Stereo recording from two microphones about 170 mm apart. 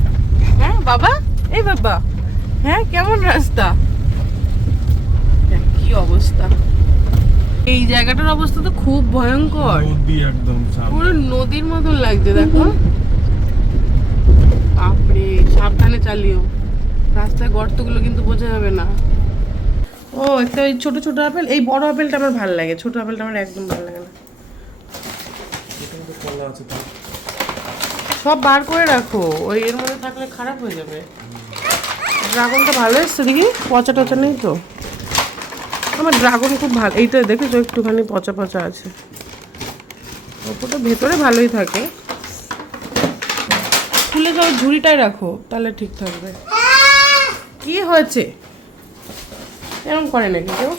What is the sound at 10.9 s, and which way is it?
Speech, centre (ahead or behind).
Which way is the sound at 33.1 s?
40° right (ahead or behind).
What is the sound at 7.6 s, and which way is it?
Speech, 15° right (ahead or behind).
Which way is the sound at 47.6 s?
15° right (ahead or behind).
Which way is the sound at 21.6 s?
15° right (ahead or behind).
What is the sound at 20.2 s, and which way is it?
Speech, centre (ahead or behind).